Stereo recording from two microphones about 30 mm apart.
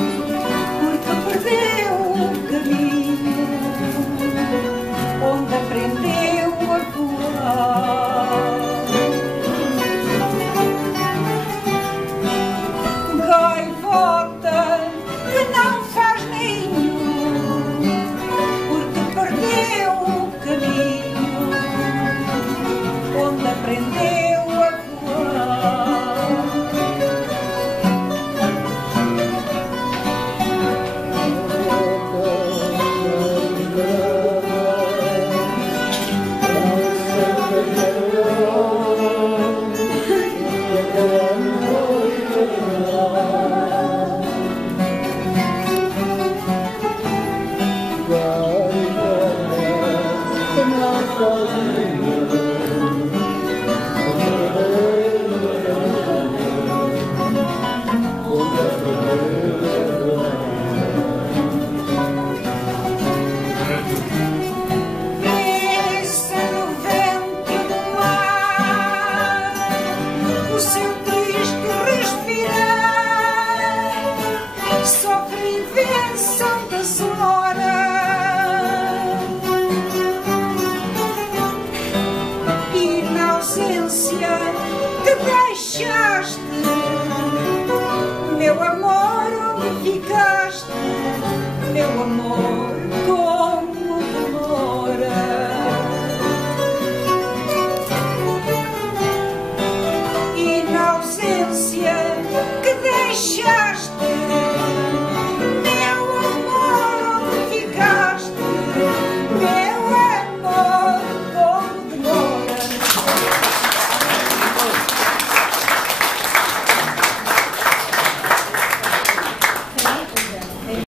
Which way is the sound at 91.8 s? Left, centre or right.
Centre.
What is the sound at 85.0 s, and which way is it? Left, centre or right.
Music, centre.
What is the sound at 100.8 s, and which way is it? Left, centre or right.
Music, centre.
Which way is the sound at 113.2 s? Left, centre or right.
Centre.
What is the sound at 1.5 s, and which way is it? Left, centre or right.
Music, left.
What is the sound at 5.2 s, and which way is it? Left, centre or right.
Music, centre.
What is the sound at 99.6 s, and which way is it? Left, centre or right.
Music, centre.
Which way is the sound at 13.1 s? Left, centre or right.
Centre.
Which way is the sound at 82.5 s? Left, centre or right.
Centre.